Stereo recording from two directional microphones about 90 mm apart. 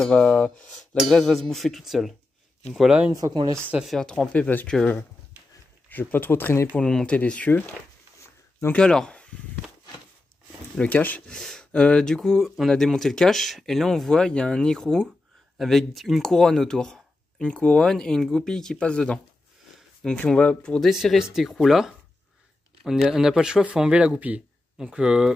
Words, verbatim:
ça va, la graisse va se bouffer toute seule. Donc voilà, une fois qu'on laisse ça faire tremper parce que je vais pas trop traîner pour le monter les cieux. Donc alors, le cache. Euh, du coup, on a démonté le cache et là on voit il y a un écrou avec une couronne autour. Une couronne et une goupille qui passe dedans. Donc on va, pour desserrer cet écrou là, on n'a pas le choix, il faut enlever la goupille. Donc euh,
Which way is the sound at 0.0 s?
10° left (ahead or behind).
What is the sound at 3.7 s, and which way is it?
Speech, centre (ahead or behind).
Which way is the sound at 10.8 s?
20° left (ahead or behind).